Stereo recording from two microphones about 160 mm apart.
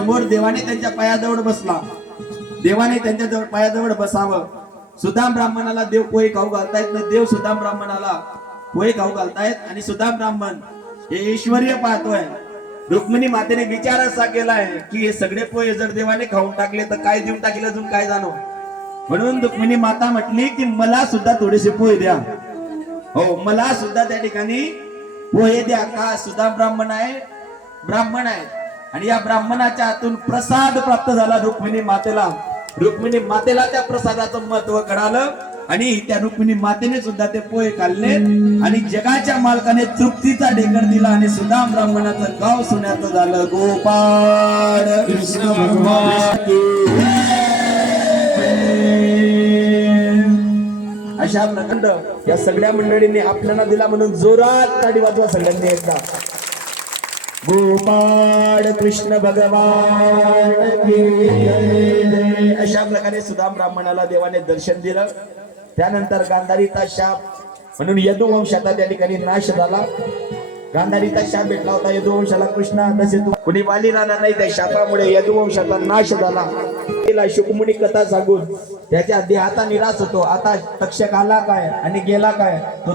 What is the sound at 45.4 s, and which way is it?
Speech, 5° left (ahead or behind).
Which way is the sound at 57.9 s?
65° right (ahead or behind).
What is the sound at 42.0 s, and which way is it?
Speech, centre (ahead or behind).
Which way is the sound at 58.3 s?
55° right (ahead or behind).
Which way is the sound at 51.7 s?
60° right (ahead or behind).